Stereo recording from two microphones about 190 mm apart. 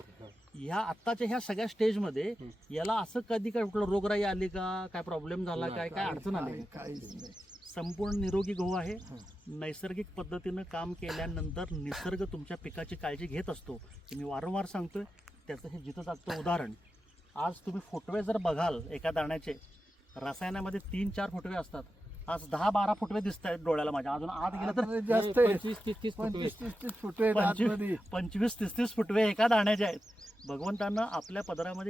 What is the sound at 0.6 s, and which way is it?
Speech, 5° left (ahead or behind).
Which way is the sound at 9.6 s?
5° left (ahead or behind).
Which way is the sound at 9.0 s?
20° right (ahead or behind).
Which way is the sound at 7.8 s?
Centre (ahead or behind).